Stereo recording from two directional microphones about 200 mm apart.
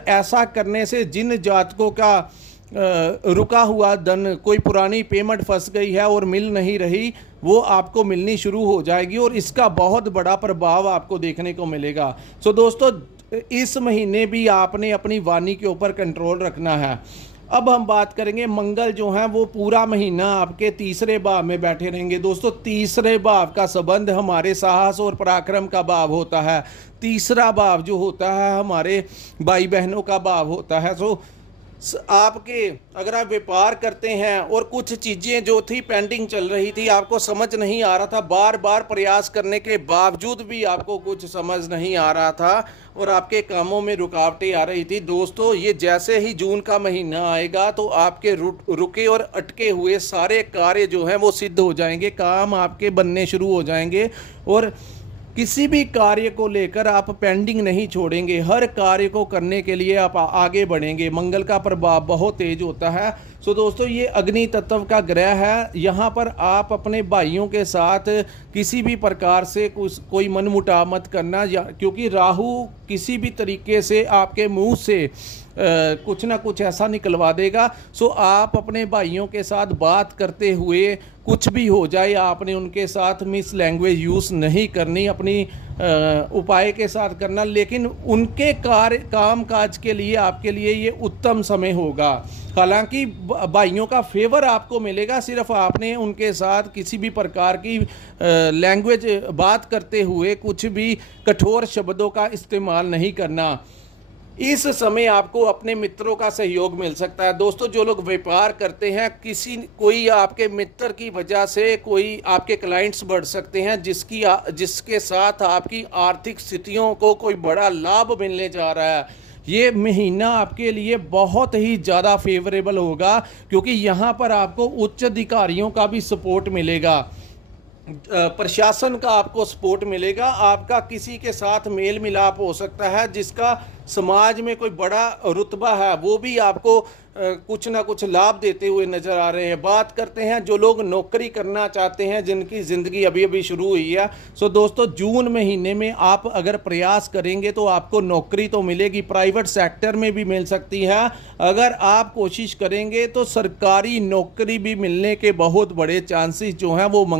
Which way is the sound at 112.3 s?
45° right (ahead or behind).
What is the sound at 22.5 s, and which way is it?
A man's voice, 40° right (ahead or behind).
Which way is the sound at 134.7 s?
40° right (ahead or behind).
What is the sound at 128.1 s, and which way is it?
A man's voice, 45° right (ahead or behind).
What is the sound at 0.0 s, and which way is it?
A man's voice, 40° right (ahead or behind).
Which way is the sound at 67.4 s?
40° right (ahead or behind).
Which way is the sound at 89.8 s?
45° right (ahead or behind).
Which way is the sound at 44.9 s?
40° right (ahead or behind).